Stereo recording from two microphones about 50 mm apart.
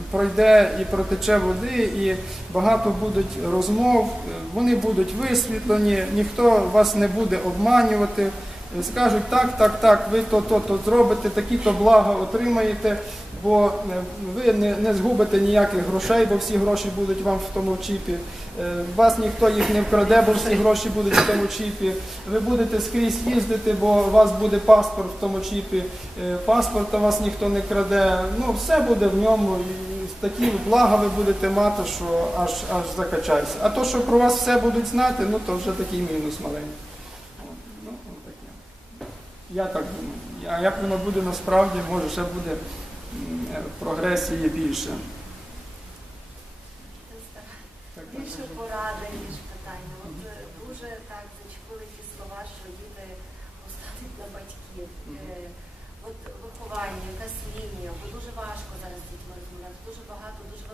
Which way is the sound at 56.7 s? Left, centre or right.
Centre.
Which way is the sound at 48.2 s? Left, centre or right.
Centre.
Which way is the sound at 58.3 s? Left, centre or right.
Right.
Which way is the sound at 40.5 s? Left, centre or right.
Centre.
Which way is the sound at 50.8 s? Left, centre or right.
Right.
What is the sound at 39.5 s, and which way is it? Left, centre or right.
Speech, centre.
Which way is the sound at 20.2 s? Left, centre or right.
Centre.